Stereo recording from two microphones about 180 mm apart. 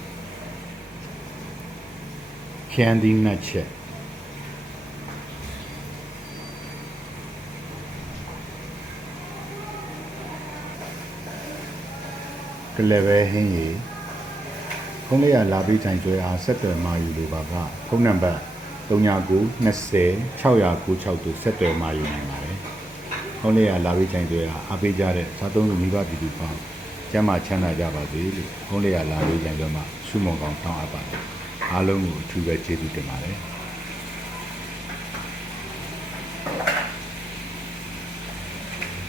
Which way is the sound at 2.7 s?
5° right (ahead or behind).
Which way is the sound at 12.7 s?
15° right (ahead or behind).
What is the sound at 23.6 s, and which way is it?
Speech, 5° right (ahead or behind).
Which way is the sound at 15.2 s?
20° right (ahead or behind).